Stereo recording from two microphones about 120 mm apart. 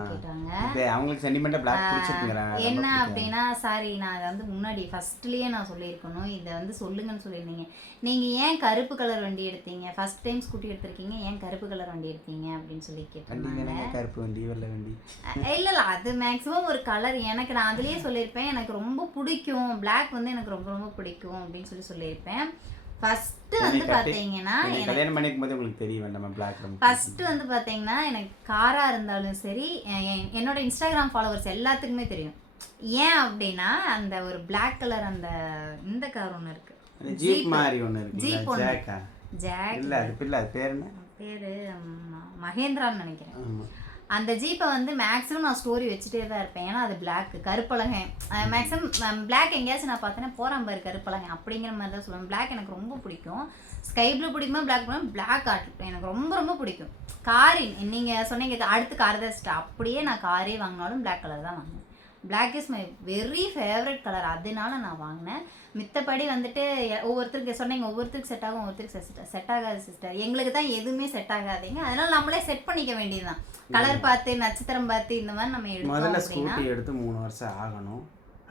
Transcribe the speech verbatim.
கேட்டாங்க. இப்போ அவங்களுக்கு சென்டிமெண்டா பிளாக் பிடிச்சிருக்குங்கற என்ன அப்படினா சாரி நான் அத வந்து முன்னாடி ஃபர்ஸ்ட்லயே நான் சொல்லியிருக்கணும். இத வந்து சொல்லுங்கன்னு சொல்லிருந்தீங்க. நீங்க ஏன் கருப்பு கலர் வண்டி எடுத்தீங்க? First time scooty எடுத்துர்க்கீங்க. ஏன் கருப்பு கலர் வண்டி எடுத்தீங்க அப்படினு சொல்லி கேட்டாங்க. நீங்க கருப்பு வண்டி வெள்ளை வண்டி இல்ல இல்ல அது மேக்ஸिमम ஒரு கலர் எனக்கு நான் அதுலயே சொல்லிருப்பேன். எனக்கு ரொம்ப பிடிக்கும். Black வந்து எனக்கு ரொம்ப ரொம்ப பிடிக்கும் அப்படினு சொல்லி சொல்லிருப்பேன். ஃபர்ஸ்ட் வந்து பாத்தீங்கன்னா எனக்கு கல்யாணம் பண்ணிக்கும்போது உங்களுக்கு தெரிய வேண்டாமா Black ரொம்ப. ஃபர்ஸ்ட் வந்து பாத்தீங்கன்னா எனக்கு காரா இருந்தாலும் சரி என்னோட இன்ஸ்டாகிராம் ஃபாலோவர்ஸ் எல்லாத்துக்குமே தெரியும். ஏன் அப்படினா அந்த ஒரு Black கலர் அந்த இந்த கார் ஒன்னு இருக்கு. ஜீப் மாதிரி ஒன்னு இருக்கு. ஜாக்கா ஜாக் இல்ல அது பிள்ளை பேர் என்ன? பேரு மகேந்திரான்னு நினைக்கிறேன். அந்த ஜீப்பை வந்து மேக்ஸிமம் நான் ஸ்டோரி வச்சுட்டே தான் இருப்பேன். ஏன்னா அது பிளாக் கருப்பழகன் மேக்ஸிமம் பிளாக் எங்கேயாச்சும் நான் பார்த்தேன்னா போகிறேன் பாரு கருப்பழகன் அப்படிங்கிற மாதிரி தான் சொல்லுவேன். பிளாக் எனக்கு ரொம்ப பிடிக்கும். ஸ்கை ப்ளூ பிடிக்குமா பிளாக் பிடிக்கும் பிளாக் ஆர்ட் எனக்கு ரொம்ப ரொம்ப பிடிக்கும். கார் நீங்கள் சொன்னீங்க அடுத்து கார் தான் ஸ்டா அப்படியே நான் காரே வாங்கினாலும் பிளாக் கலர் தான் வாங்கினேன். Black is my very favourite colour. அதனால நான் வாங்கினேன். மித்தபடி வந்துட்டு ஒவ்வொருத்தருக்கு சொன்னீங்க ஒவ்வொருத்தருக்கு செட் ஆகும் ஒவ்வொருத்தருக்கு செட் ஆகாது சிஸ்டர். எங்களுக்கு தான் எதுவுமே செட் ஆகாதீங்க. அதனால நம்மளே செட் பண்ணிக்க வேண்டியதுதான். கலர் பார்த்து நட்சத்திரம் பார்த்து இந்த மாதிரி நம்ம எடுத்தோம் அப்படின்னா எடுத்து மூணு வருஷம் ஆகணும்.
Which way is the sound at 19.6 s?
20° right (ahead or behind).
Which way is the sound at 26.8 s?
20° right (ahead or behind).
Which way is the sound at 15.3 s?
20° right (ahead or behind).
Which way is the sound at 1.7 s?
20° right (ahead or behind).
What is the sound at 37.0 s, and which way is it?
A man's voice, 30° left (ahead or behind).